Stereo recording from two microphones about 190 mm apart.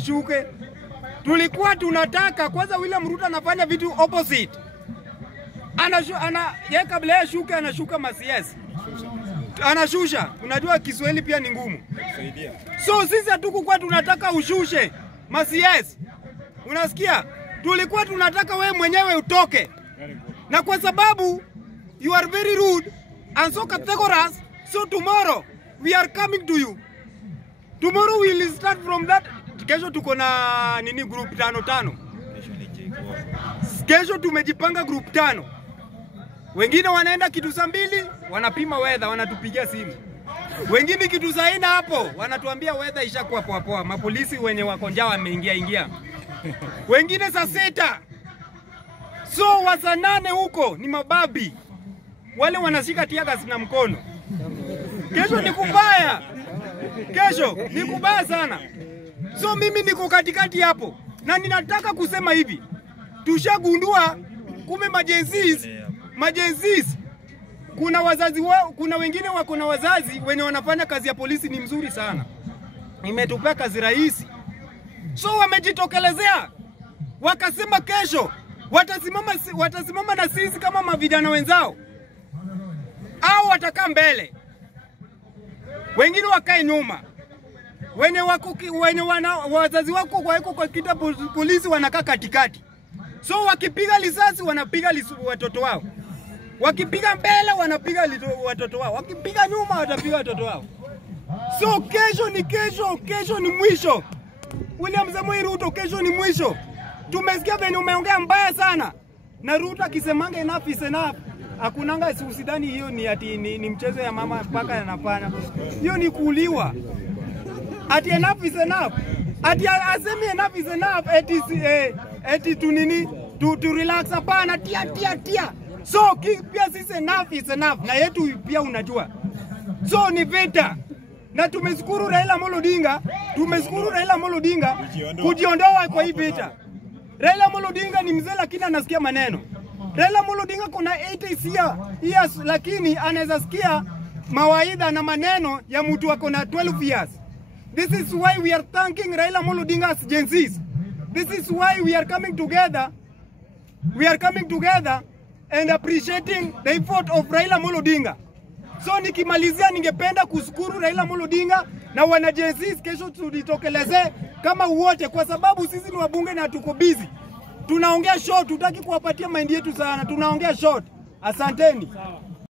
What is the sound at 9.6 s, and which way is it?
A man's voice, 15° right (ahead or behind).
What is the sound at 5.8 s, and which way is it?
A man's voice, 10° right (ahead or behind).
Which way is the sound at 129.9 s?
10° right (ahead or behind).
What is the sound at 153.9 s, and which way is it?
A man's voice, 10° right (ahead or behind).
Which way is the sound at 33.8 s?
15° right (ahead or behind).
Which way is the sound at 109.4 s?
5° right (ahead or behind).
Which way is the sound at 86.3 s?
10° right (ahead or behind).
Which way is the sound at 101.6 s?
15° right (ahead or behind).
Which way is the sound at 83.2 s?
15° right (ahead or behind).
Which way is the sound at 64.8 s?
20° right (ahead or behind).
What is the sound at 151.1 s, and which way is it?
Speech, 10° right (ahead or behind).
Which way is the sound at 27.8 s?
15° right (ahead or behind).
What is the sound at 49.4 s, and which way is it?
A man's voice, 15° right (ahead or behind).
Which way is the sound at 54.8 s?
15° right (ahead or behind).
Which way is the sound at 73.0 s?
10° right (ahead or behind).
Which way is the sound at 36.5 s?
15° right (ahead or behind).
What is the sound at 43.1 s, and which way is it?
A man's voice, 15° right (ahead or behind).